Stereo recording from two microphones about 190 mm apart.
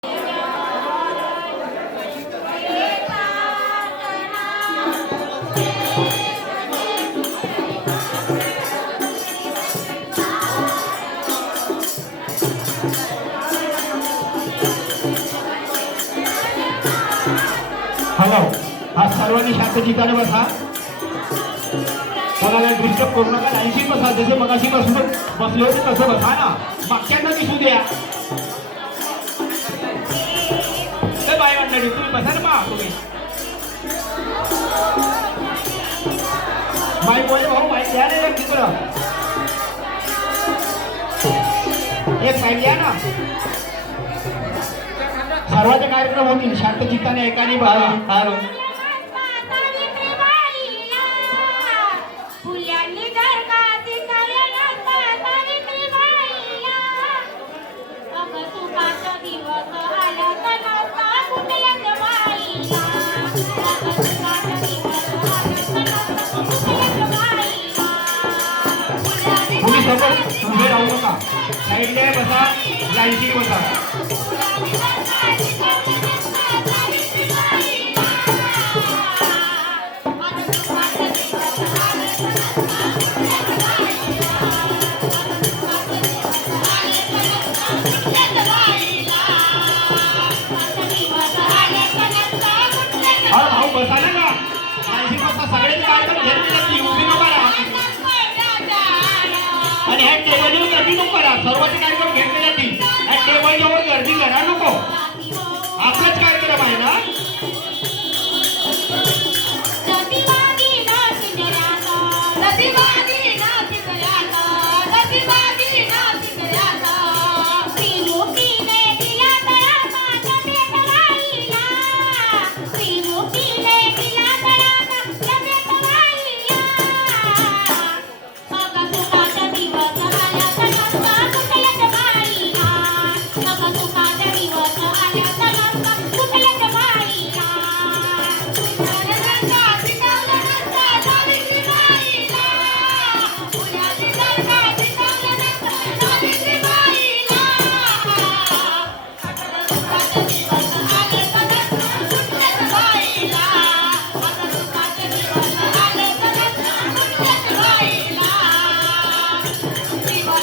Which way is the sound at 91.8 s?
30° right (ahead or behind).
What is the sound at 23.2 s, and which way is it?
Speech, 30° right (ahead or behind).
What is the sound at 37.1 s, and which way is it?
Speech, 30° right (ahead or behind).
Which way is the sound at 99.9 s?
30° right (ahead or behind).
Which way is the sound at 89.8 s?
30° right (ahead or behind).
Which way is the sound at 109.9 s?
30° right (ahead or behind).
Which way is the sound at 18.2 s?
30° right (ahead or behind).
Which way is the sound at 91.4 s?
30° right (ahead or behind).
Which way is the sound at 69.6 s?
30° right (ahead or behind).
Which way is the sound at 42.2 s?
30° right (ahead or behind).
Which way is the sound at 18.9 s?
30° right (ahead or behind).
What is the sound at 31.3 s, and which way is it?
Speech, 30° right (ahead or behind).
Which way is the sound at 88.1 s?
30° right (ahead or behind).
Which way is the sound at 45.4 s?
30° right (ahead or behind).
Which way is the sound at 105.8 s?
30° right (ahead or behind).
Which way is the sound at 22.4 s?
30° right (ahead or behind).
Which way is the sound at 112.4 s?
35° right (ahead or behind).